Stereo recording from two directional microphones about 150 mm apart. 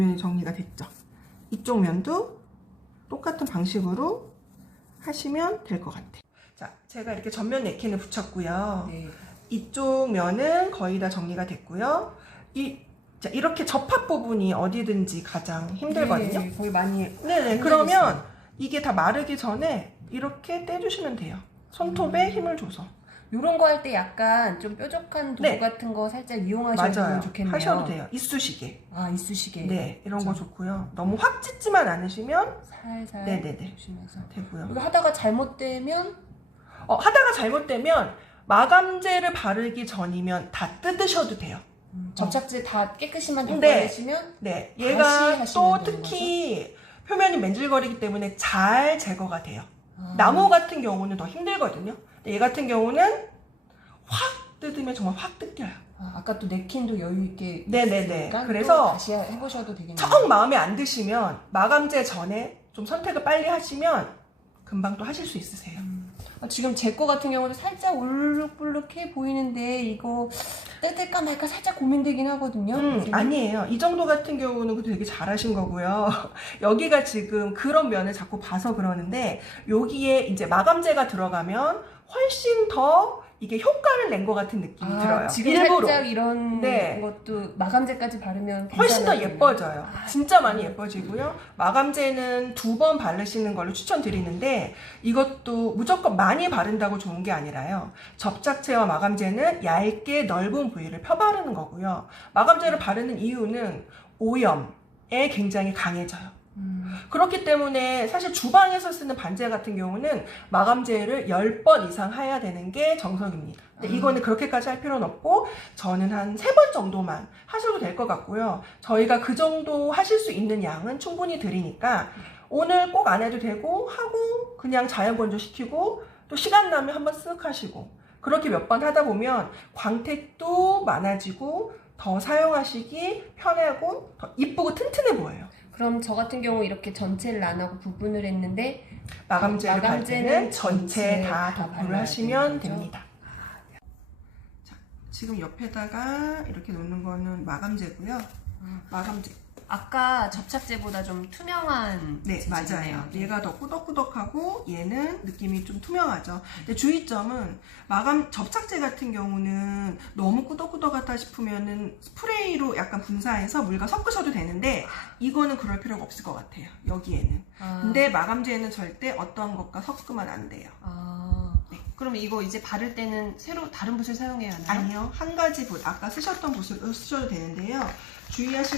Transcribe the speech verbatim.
정리가 됐죠. 이쪽 면도 똑같은 방식으로 하시면 될 것 같아요. 자, 제가 이렇게 전면 네킨을 붙였고요. 네. 이쪽 면은 거의 다 정리가 됐고요. 이, 자, 이렇게 접합 부분이 어디든지 가장 힘들거든요. 네, 거의 많이. 네네. 그러면 이게 다 마르기 전에 이렇게 떼주시면 돼요. 손톱에 음. 힘을 줘서. 이런 거 할 때 약간 좀 뾰족한 도구 네. 같은 거 살짝 이용하셔도 좋겠네요. 하셔도 돼요. 이쑤시개. 아, 이쑤시개. 네, 이런 그렇죠. 거 좋고요. 너무 확 찢지만 않으시면 살살 네네네 주시면서 되고요. 이거 하다가 잘못되면 어, 하다가 잘못되면 마감제를 바르기 전이면 다 뜯으셔도 돼요. 음, 접착제 다 깨끗이만 닦아내시면 네, 네. 얘가 또 특히 거죠? 표면이 맨질거리기 때문에 잘 제거가 돼요. 아. 나무 같은 경우는 더 힘들거든요. 얘 같은 경우는 확 뜯으면 정말 확 뜯겨요. 아, 아까 또 네킨도 여유 있게 네네네. 그래서 다시 해보셔도 되겠네요. 정 마음에 안 드시면 마감제 전에 좀 선택을 빨리 하시면 금방 또 하실 수 있으세요. 음. 아, 지금 제 거 같은 경우는 살짝 울룩불룩해 보이는데 이거 뜯을까 말까 살짝 고민되긴 하거든요. 음, 아니에요. 이 정도 같은 경우는 되게 잘하신 거고요. 여기가 지금 그런 면을 자꾸 봐서 그러는데 여기에 이제 마감제가 들어가면 훨씬 더 이게 효과를 낸 것 같은 느낌이 아, 들어요. 지금 일부러. 살짝 이런 네. 것도 마감제까지 바르면 훨씬 더 예뻐져요. 아, 진짜 많이 예뻐지고요. 마감제는 두 번 바르시는 걸로 추천드리는데 이것도 무조건 많이 바른다고 좋은 게 아니라요. 접착제와 마감제는 얇게 넓은 부위를 펴바르는 거고요. 마감제를 바르는 이유는 오염에 굉장히 강해져요. 음. 그렇기 때문에 사실 주방에서 쓰는 반제 같은 경우는 마감제를 열 번 이상 해야 되는 게 정석입니다. 근데 음. 이거는 그렇게까지 할 필요는 없고 저는 한 세 번 정도만 하셔도 될 것 같고요. 저희가 그 정도 하실 수 있는 양은 충분히 드리니까 오늘 꼭 안 해도 되고 하고 그냥 자연 건조시키고 또 시간 나면 한번 쓱 하시고 그렇게 몇 번 하다 보면 광택도 많아지고 더 사용하시기 편하고 더 이쁘고 튼튼해 보여요. 그럼 저 같은 경우 이렇게 전체를 안 하고 부분을 했는데 마감제를 할 때는 전체 다 도포를 하시면 됩니다. 자, 지금 옆에다가 이렇게 놓는 거는 마감제고요. 음. 마감제. 아까 접착제보다 좀 투명한 네, 재질이네요. 맞아요. 얘가 더 꾸덕꾸덕하고 얘는 느낌이 좀 투명하죠. 근데 주의점은 마감 접착제 같은 경우는 너무 꾸덕꾸덕하다 싶으면은 스프레이로 약간 분사해서 물과 섞으셔도 되는데 이거는 그럴 필요가 없을 것 같아요. 여기에는. 아. 근데 마감제는 절대 어떤 것과 섞으면 안 돼요. 아. 네. 그럼 이거 이제 바를 때는 새로 다른 붓을 사용해야 하나요? 아니요. 한 가지 붓, 아까 쓰셨던 붓을 쓰셔도 되는데요. 주의하실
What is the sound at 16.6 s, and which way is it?
Speech, 60° left (ahead or behind).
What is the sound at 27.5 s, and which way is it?
Speech, centre (ahead or behind).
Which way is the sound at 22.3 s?
Centre (ahead or behind).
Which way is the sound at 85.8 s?
60° left (ahead or behind).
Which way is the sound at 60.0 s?
15° right (ahead or behind).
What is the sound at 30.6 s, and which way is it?
Speech, centre (ahead or behind).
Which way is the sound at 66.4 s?
40° left (ahead or behind).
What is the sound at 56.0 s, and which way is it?
A woman's voice, 40° left (ahead or behind).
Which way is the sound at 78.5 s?
15° left (ahead or behind).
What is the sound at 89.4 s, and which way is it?
A woman's voice, 5° left (ahead or behind).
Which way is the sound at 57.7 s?
10° right (ahead or behind).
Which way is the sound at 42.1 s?
40° left (ahead or behind).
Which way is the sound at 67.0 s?
40° left (ahead or behind).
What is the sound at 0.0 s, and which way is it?
A woman's voice, 20° left (ahead or behind).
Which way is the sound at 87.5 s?
65° left (ahead or behind).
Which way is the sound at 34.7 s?
50° left (ahead or behind).